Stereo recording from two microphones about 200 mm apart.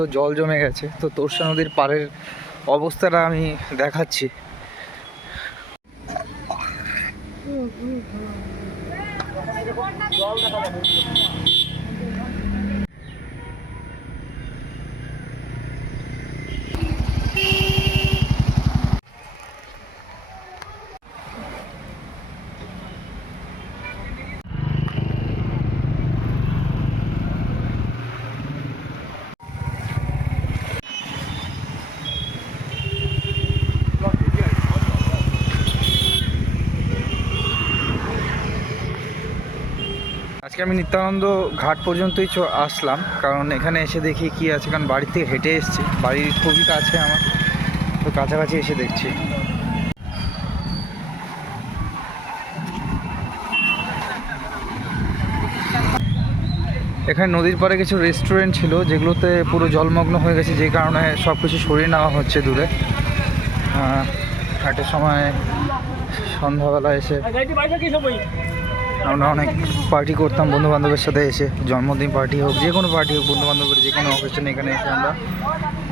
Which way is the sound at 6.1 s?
30° right (ahead or behind).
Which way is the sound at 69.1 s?
Centre (ahead or behind).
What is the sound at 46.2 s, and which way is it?
Speech, 35° left (ahead or behind).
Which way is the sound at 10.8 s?
60° left (ahead or behind).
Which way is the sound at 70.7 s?
Centre (ahead or behind).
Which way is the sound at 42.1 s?
10° left (ahead or behind).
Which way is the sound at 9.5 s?
35° right (ahead or behind).